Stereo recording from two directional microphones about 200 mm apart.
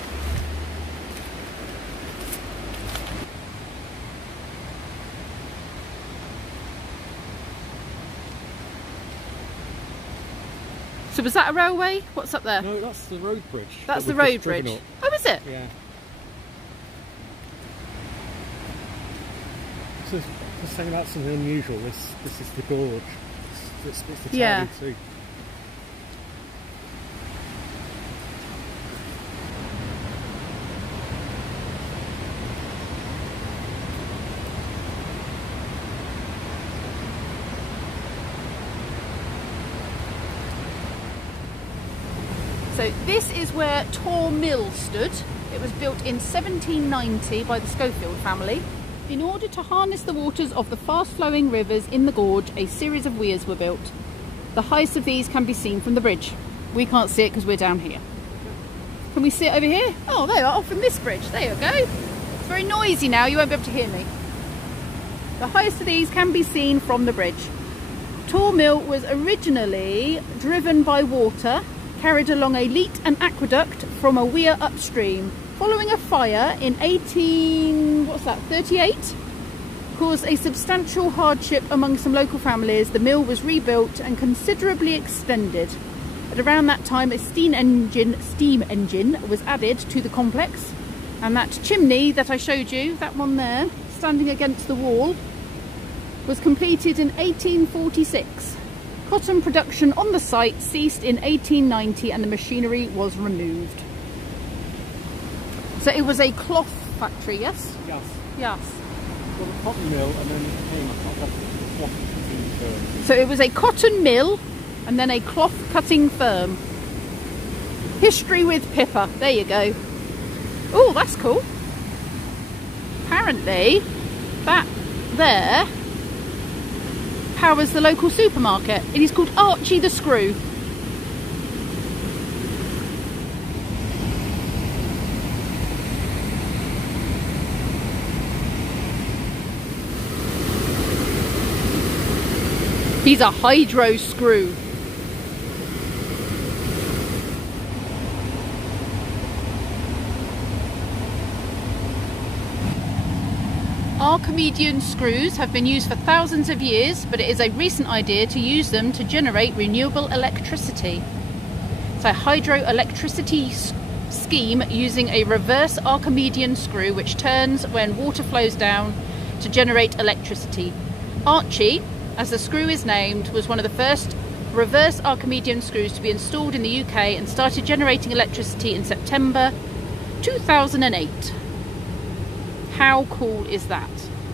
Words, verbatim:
So was that a railway? What's up there? No, that's the road bridge. That's that the road bridge. Up. Oh, is it? Yeah. So just saying about something unusual. This this is the gorge. It's, it's the yeah. too. So this is where Tor Mill stood. It was built in seventeen ninety by the Schofield family. In order to harness the waters of the fast-flowing rivers in the gorge, a series of weirs were built. The highest of these can be seen from the bridge. We can't see it because we're down here. Can we see it over here? Oh, there, off from this bridge. There you go. It's very noisy now, you won't be able to hear me. The highest of these can be seen from the bridge. Tor Mill was originally driven by water, carried along a leat and aqueduct from a weir upstream. Following a fire in eighteen, what's that, thirty-eight, caused a substantial hardship among some local families. The mill was rebuilt and considerably extended. At around that time, a steam engine, steam engine was added to the complex, and that chimney that I showed you, that one there, standing against the wall, was completed in eighteen forty-six. Cotton production on the site ceased in eighteen ninety and the machinery was removed. So it was a cloth factory, yes? Yes. Yes. Well, the cotton mill and then it became a cloth cutting firm. So it was a cotton mill and then a cloth cutting firm. History with Pippa. There you go. Oh, that's cool. Apparently, that there powers the local supermarket. It is called Archie the Screw. He's a hydro screw. Archimedean screws have been used for thousands of years, but it is a recent idea to use them to generate renewable electricity. It's a hydroelectricity scheme using a reverse Archimedean screw which turns when water flows down to generate electricity. Archie, as the screw is named, was one of the first reverse Archimedean screws to be installed in the U K and started generating electricity in September two thousand eight. How cool is that?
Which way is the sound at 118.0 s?
15° left (ahead or behind).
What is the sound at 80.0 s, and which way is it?
Speech, 15° left (ahead or behind).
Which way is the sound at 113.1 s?
5° left (ahead or behind).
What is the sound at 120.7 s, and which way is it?
Speech, 5° left (ahead or behind).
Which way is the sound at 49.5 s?
30° left (ahead or behind).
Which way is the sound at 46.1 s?
5° left (ahead or behind).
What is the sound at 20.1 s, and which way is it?
Speech, 45° right (ahead or behind).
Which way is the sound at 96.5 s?
15° right (ahead or behind).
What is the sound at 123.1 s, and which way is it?
Speech, 5° left (ahead or behind).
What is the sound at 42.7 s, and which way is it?
Vehicle, 10° left (ahead or behind).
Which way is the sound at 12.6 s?
35° right (ahead or behind).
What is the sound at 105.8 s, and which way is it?
Speech, 10° left (ahead or behind).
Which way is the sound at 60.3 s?
10° left (ahead or behind).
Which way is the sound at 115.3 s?
5° left (ahead or behind).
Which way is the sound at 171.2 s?
5° right (ahead or behind).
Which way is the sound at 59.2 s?
35° left (ahead or behind).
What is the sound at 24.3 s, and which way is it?
Speech, 5° left (ahead or behind).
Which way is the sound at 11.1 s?
Centre (ahead or behind).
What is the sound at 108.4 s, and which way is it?
Speech, 5° left (ahead or behind).